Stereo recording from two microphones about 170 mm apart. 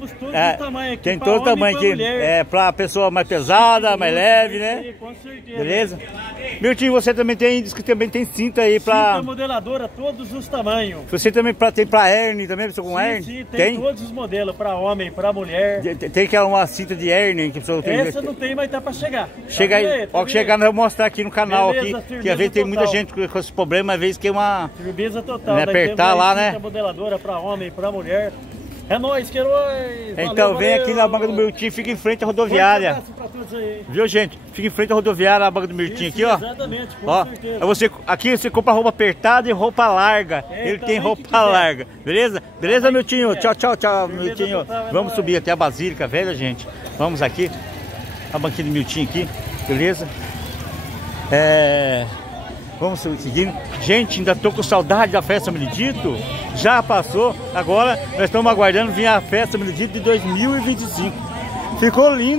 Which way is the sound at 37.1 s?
Centre (ahead or behind).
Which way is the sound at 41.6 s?
Centre (ahead or behind).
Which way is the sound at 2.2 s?
15° left (ahead or behind).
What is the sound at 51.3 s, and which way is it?
Speech, 20° left (ahead or behind).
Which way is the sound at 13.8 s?
Centre (ahead or behind).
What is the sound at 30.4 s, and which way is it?
A man's voice, 15° left (ahead or behind).